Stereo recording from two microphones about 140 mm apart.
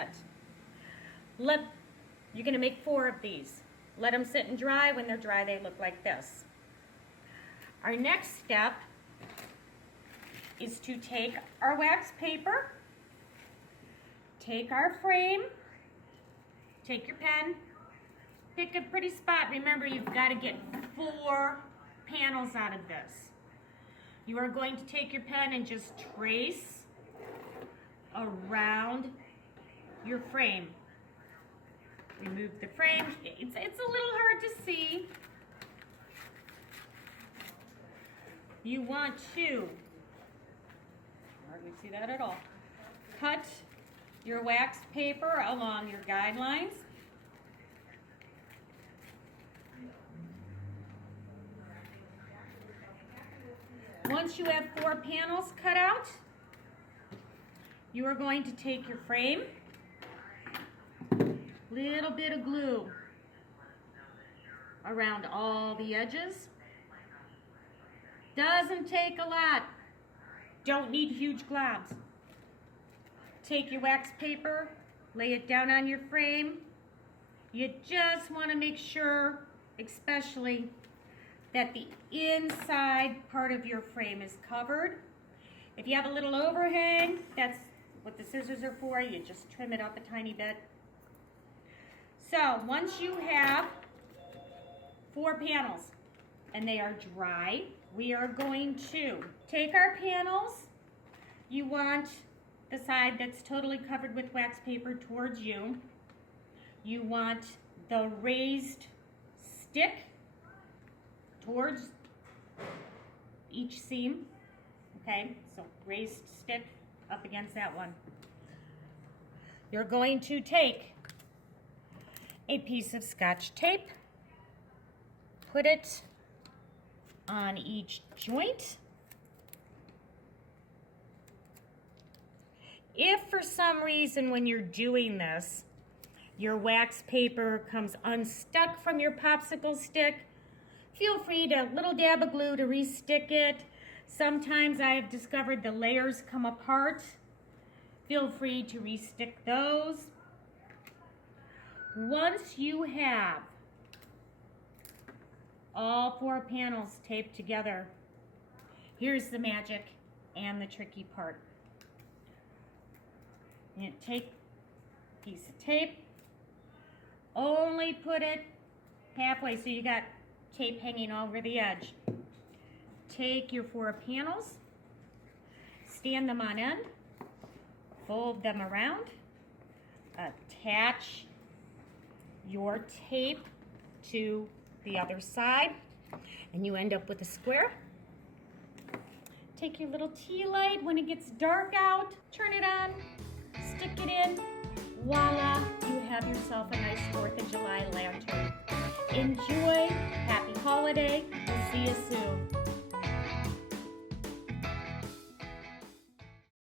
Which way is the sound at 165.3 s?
5° left (ahead or behind).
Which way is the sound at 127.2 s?
50° right (ahead or behind).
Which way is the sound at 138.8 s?
65° right (ahead or behind).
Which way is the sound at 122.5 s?
60° right (ahead or behind).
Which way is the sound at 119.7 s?
90° right.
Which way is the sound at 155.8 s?
40° right (ahead or behind).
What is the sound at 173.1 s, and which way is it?
A woman's voice, 45° right (ahead or behind).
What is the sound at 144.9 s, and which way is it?
A woman's voice, 35° right (ahead or behind).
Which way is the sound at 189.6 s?
65° right (ahead or behind).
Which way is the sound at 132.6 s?
90° right.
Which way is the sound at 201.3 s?
Centre (ahead or behind).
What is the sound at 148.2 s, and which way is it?
A woman's voice, 40° right (ahead or behind).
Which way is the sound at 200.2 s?
40° right (ahead or behind).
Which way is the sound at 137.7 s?
70° right (ahead or behind).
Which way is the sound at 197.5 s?
40° right (ahead or behind).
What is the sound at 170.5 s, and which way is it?
A woman's voice, 45° right (ahead or behind).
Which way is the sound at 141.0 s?
80° right.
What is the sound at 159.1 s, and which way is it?
A woman's voice, 45° right (ahead or behind).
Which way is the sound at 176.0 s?
45° right (ahead or behind).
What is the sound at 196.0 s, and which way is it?
Speech, 40° right (ahead or behind).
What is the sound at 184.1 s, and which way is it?
A woman's voice, 65° right (ahead or behind).